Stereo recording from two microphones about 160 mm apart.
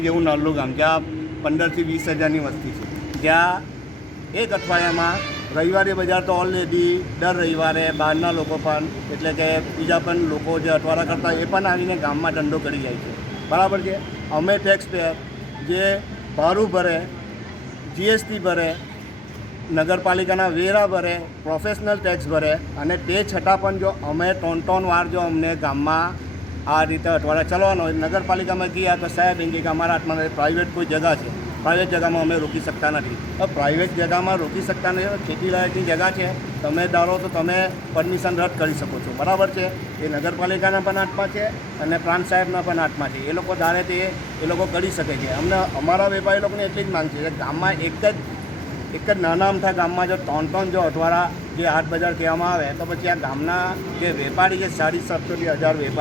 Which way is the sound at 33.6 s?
25° left (ahead or behind).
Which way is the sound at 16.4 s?
15° left (ahead or behind).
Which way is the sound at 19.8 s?
20° left (ahead or behind).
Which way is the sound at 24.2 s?
35° left (ahead or behind).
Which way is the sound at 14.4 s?
25° left (ahead or behind).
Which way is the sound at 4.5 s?
20° left (ahead or behind).